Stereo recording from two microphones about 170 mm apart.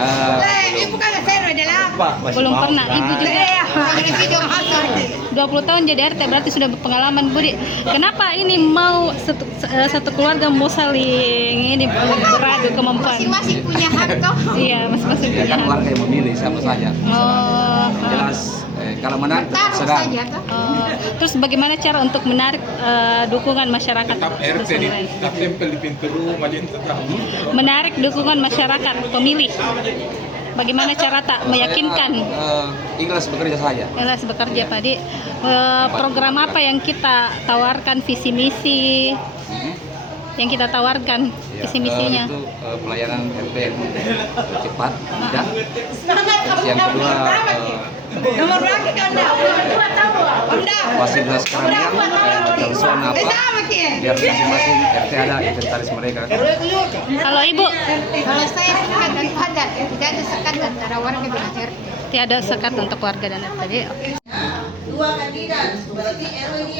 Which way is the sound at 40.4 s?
40° left (ahead or behind).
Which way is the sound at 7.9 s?
40° left (ahead or behind).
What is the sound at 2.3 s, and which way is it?
A woman's voice, 45° left (ahead or behind).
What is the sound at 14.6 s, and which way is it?
A woman's voice, 45° left (ahead or behind).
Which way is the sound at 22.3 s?
40° left (ahead or behind).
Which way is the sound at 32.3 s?
20° right (ahead or behind).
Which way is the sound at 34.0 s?
40° left (ahead or behind).